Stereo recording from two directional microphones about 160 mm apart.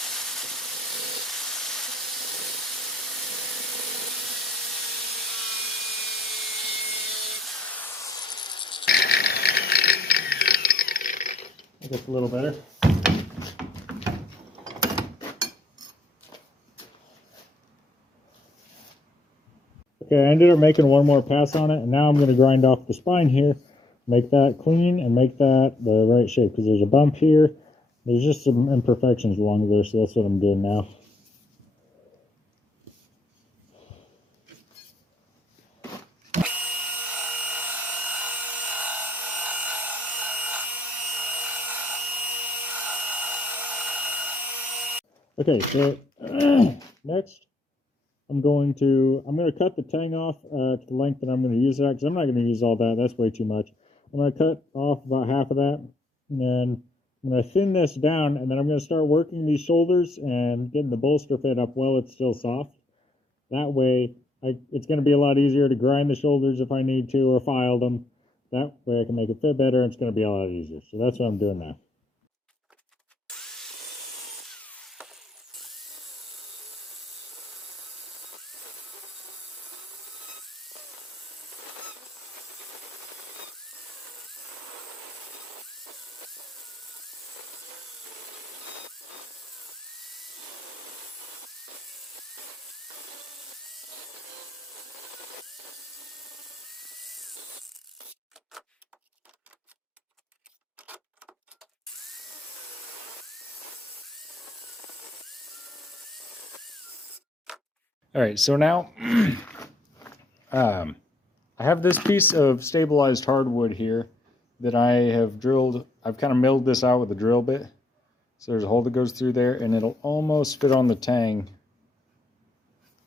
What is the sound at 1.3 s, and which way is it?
Steam, 5° left (ahead or behind).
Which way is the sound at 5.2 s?
Centre (ahead or behind).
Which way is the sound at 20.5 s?
20° left (ahead or behind).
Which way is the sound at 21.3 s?
40° left (ahead or behind).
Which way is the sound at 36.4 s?
10° right (ahead or behind).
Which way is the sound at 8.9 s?
90° left.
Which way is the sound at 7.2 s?
Centre (ahead or behind).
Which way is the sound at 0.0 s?
Centre (ahead or behind).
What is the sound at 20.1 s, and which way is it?
Speech, 10° left (ahead or behind).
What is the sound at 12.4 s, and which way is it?
Door, centre (ahead or behind).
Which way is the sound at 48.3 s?
40° left (ahead or behind).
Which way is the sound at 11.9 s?
25° left (ahead or behind).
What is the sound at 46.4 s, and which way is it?
Speech, 35° left (ahead or behind).